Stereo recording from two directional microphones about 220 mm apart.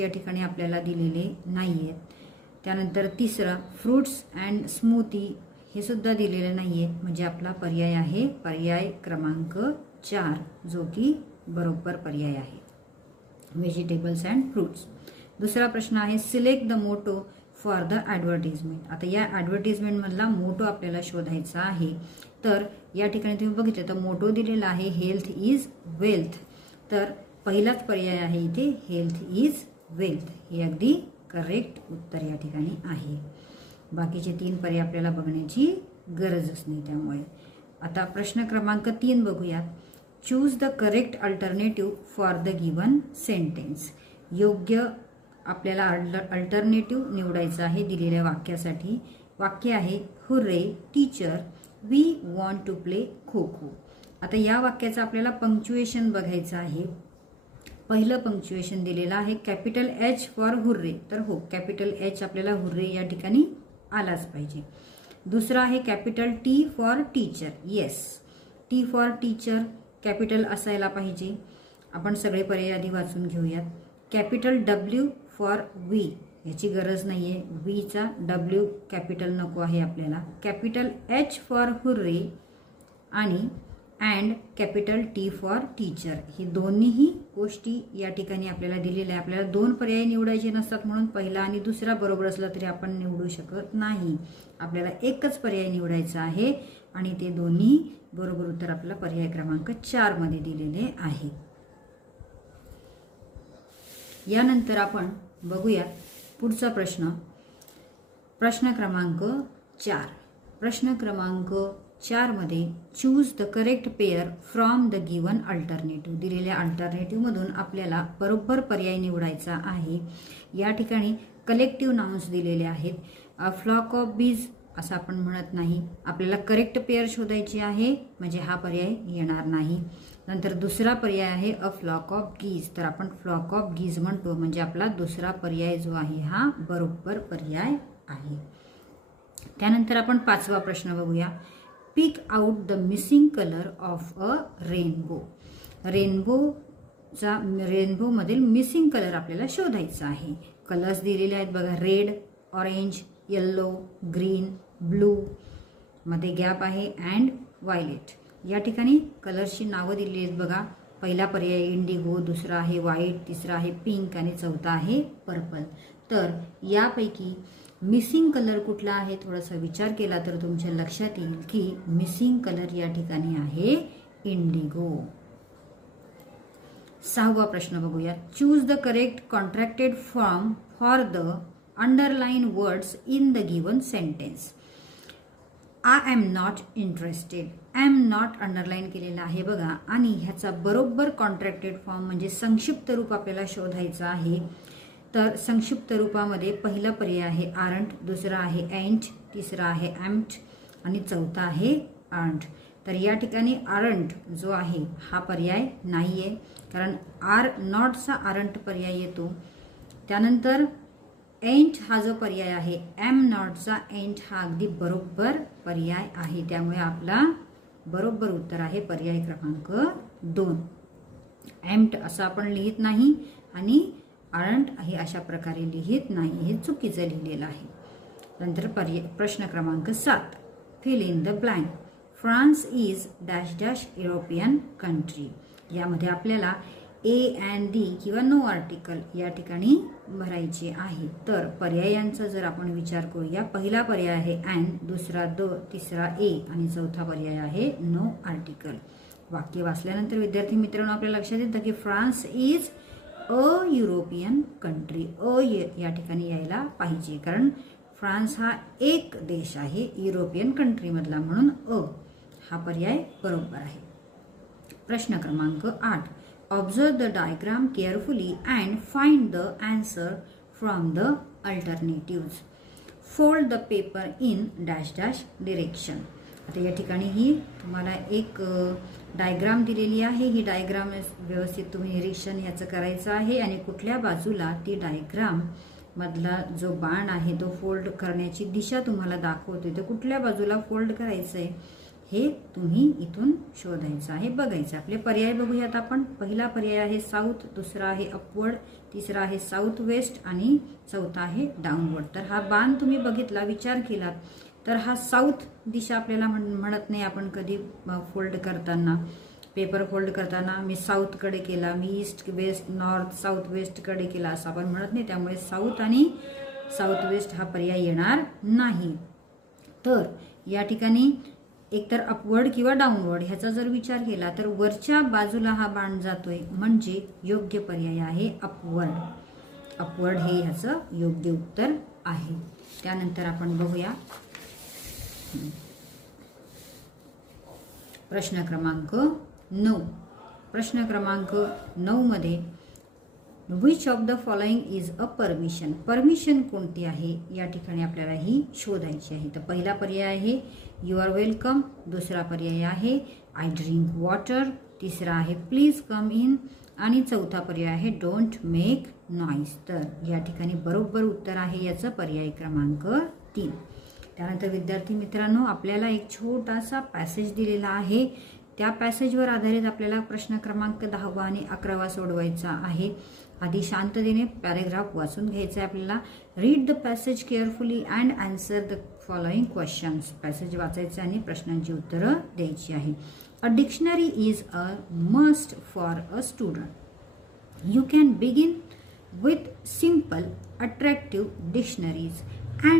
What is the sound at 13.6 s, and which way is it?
A woman's voice, 50° right (ahead or behind).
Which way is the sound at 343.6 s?
50° right (ahead or behind).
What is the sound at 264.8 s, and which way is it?
A woman's voice, 55° right (ahead or behind).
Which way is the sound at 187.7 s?
50° right (ahead or behind).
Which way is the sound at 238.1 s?
50° right (ahead or behind).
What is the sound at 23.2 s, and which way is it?
A woman's voice, 50° right (ahead or behind).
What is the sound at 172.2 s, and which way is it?
A woman's voice, 50° right (ahead or behind).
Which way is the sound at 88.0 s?
50° right (ahead or behind).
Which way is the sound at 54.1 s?
50° right (ahead or behind).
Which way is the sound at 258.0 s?
50° right (ahead or behind).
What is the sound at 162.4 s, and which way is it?
A woman's voice, 50° right (ahead or behind).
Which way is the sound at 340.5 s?
55° right (ahead or behind).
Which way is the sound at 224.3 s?
50° right (ahead or behind).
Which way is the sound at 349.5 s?
50° right (ahead or behind).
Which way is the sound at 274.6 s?
55° right (ahead or behind).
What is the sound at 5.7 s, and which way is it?
A woman's voice, 55° right (ahead or behind).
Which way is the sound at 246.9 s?
55° right (ahead or behind).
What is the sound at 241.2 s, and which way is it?
Speech, 55° right (ahead or behind).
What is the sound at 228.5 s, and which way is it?
A woman's voice, 50° right (ahead or behind).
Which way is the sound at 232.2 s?
50° right (ahead or behind).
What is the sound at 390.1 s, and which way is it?
A woman's voice, 50° right (ahead or behind).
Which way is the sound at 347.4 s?
50° right (ahead or behind).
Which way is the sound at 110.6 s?
45° right (ahead or behind).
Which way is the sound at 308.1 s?
55° right (ahead or behind).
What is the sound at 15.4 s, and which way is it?
A woman's voice, 50° right (ahead or behind).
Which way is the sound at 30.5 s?
50° right (ahead or behind).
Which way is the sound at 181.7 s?
55° right (ahead or behind).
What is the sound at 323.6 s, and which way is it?
A woman's voice, 55° right (ahead or behind).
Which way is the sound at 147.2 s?
50° right (ahead or behind).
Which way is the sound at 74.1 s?
50° right (ahead or behind).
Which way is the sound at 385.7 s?
60° right (ahead or behind).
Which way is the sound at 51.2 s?
50° right (ahead or behind).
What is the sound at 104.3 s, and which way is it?
Speech, 50° right (ahead or behind).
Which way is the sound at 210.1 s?
50° right (ahead or behind).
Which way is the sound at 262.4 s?
50° right (ahead or behind).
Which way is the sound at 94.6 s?
50° right (ahead or behind).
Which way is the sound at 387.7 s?
50° right (ahead or behind).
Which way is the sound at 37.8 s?
50° right (ahead or behind).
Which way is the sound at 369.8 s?
50° right (ahead or behind).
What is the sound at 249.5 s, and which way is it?
Speech, 50° right (ahead or behind).